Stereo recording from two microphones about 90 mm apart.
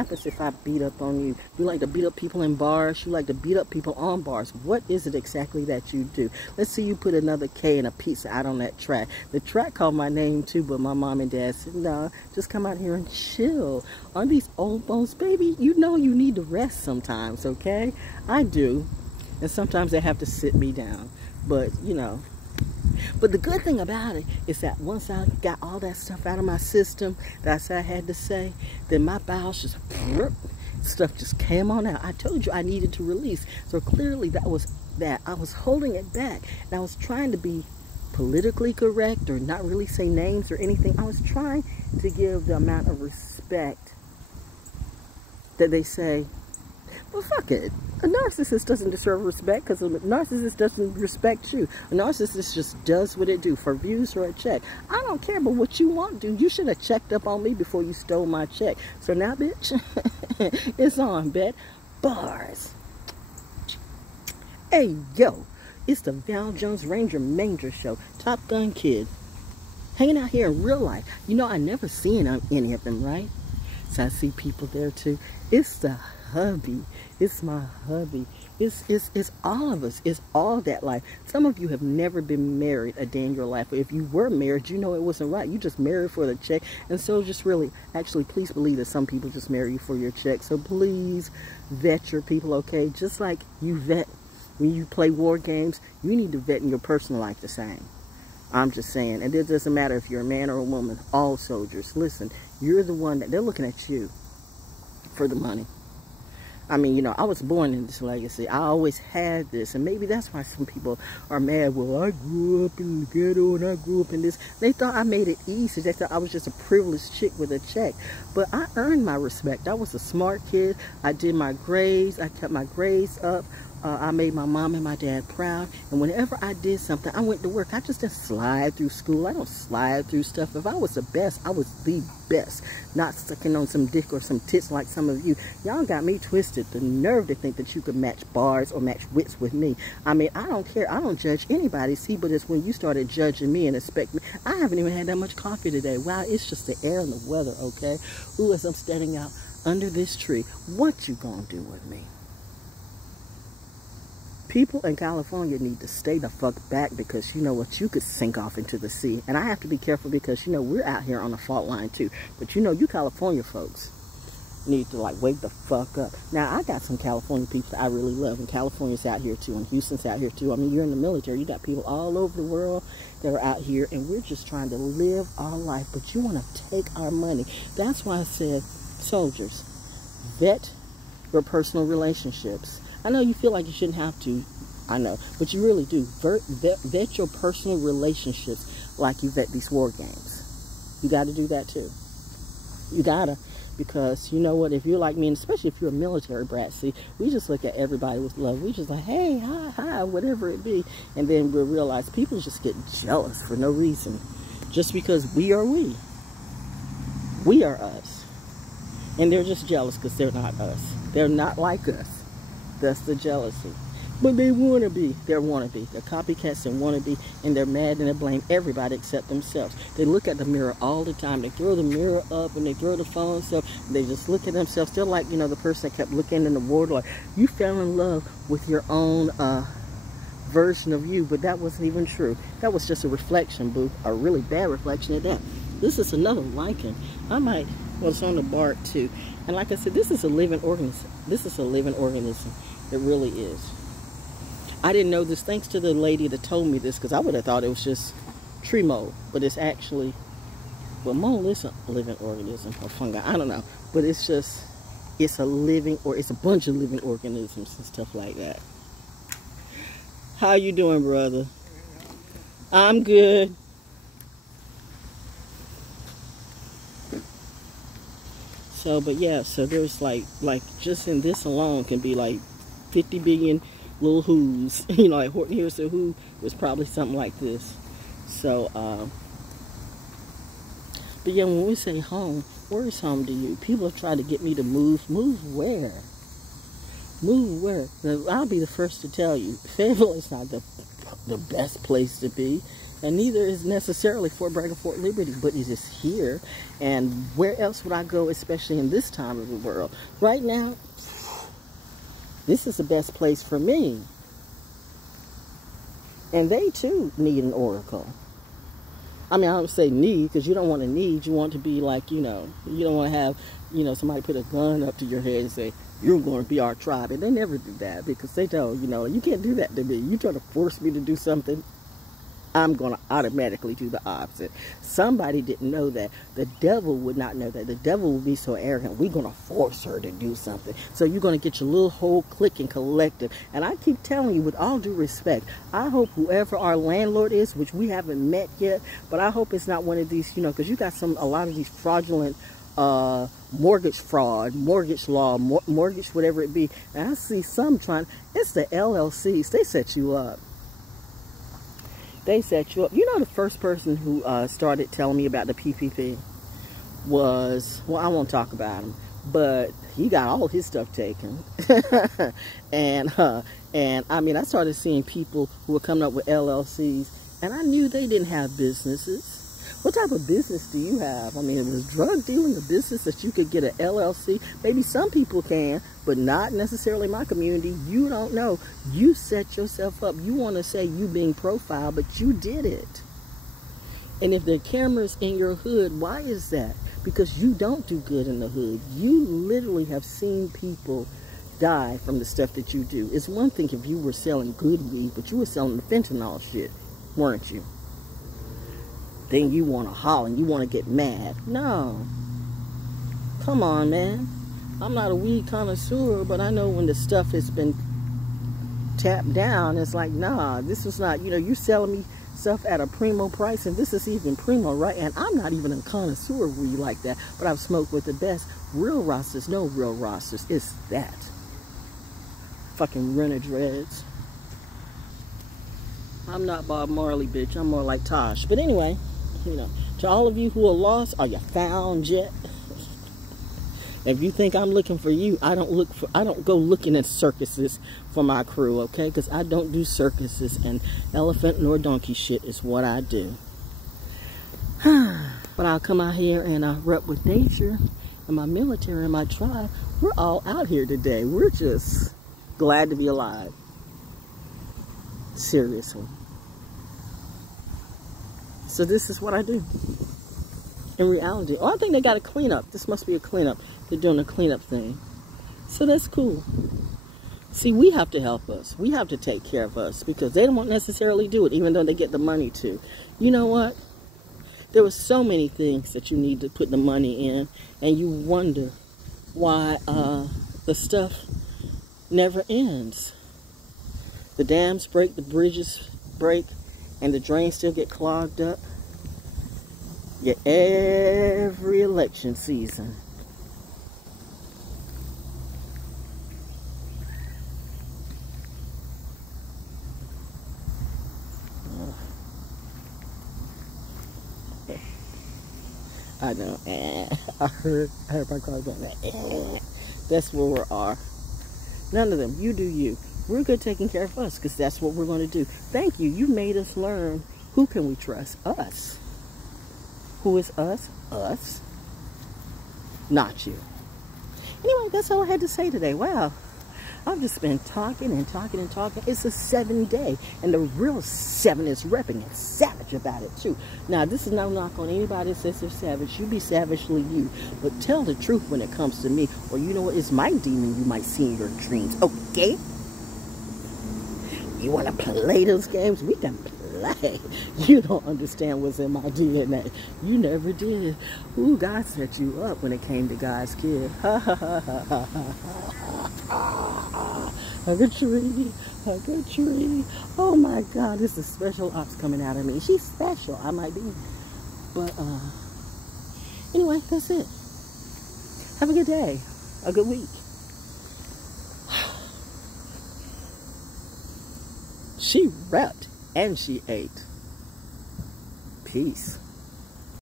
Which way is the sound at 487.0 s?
35° right (ahead or behind).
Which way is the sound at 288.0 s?
55° right (ahead or behind).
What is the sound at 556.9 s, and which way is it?
Speech, 70° right (ahead or behind).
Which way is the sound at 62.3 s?
35° right (ahead or behind).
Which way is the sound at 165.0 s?
20° right (ahead or behind).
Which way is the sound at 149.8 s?
60° right (ahead or behind).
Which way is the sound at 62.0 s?
45° right (ahead or behind).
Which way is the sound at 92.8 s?
35° right (ahead or behind).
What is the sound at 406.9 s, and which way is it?
Speech, 55° right (ahead or behind).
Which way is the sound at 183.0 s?
60° right (ahead or behind).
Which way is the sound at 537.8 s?
50° right (ahead or behind).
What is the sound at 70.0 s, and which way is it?
Speech, 60° right (ahead or behind).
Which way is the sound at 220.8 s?
80° right.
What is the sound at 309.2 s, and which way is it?
Speech, 50° right (ahead or behind).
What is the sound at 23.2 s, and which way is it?
Speech, 40° right (ahead or behind).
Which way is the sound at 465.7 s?
90° right.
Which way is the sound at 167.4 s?
50° right (ahead or behind).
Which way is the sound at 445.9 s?
60° right (ahead or behind).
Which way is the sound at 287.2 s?
85° right.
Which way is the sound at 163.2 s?
45° right (ahead or behind).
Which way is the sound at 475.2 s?
80° right.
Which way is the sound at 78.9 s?
40° right (ahead or behind).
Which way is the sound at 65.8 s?
45° right (ahead or behind).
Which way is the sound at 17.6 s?
25° right (ahead or behind).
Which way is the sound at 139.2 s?
40° right (ahead or behind).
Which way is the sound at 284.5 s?
50° right (ahead or behind).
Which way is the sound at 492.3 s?
25° right (ahead or behind).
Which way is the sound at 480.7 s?
75° right (ahead or behind).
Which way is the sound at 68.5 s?
85° right.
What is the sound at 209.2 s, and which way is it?
Speech, 80° right.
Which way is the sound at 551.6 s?
35° right (ahead or behind).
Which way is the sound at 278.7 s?
90° right.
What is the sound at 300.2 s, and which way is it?
Speech, 50° right (ahead or behind).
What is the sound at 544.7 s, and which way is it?
Speech, 30° right (ahead or behind).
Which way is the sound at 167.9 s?
90° right.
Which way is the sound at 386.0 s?
40° right (ahead or behind).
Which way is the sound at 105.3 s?
45° right (ahead or behind).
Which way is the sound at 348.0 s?
45° right (ahead or behind).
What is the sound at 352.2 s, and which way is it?
Speech, 20° right (ahead or behind).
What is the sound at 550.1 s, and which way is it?
Speech, 60° right (ahead or behind).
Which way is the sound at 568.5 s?
40° right (ahead or behind).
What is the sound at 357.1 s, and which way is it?
Speech, 45° right (ahead or behind).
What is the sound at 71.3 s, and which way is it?
Speech, 60° right (ahead or behind).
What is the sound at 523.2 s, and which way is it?
Speech, 40° right (ahead or behind).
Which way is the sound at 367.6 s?
60° right (ahead or behind).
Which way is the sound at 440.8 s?
55° right (ahead or behind).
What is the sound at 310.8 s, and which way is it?
Speech, 35° right (ahead or behind).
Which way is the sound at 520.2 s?
30° right (ahead or behind).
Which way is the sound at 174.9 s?
40° right (ahead or behind).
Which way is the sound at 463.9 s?
70° right (ahead or behind).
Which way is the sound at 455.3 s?
40° right (ahead or behind).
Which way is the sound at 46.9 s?
40° right (ahead or behind).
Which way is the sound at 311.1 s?
50° right (ahead or behind).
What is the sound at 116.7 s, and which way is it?
Speech, 35° right (ahead or behind).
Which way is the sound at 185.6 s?
75° right (ahead or behind).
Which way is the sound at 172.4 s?
55° right (ahead or behind).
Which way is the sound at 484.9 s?
85° right.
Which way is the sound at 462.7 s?
40° right (ahead or behind).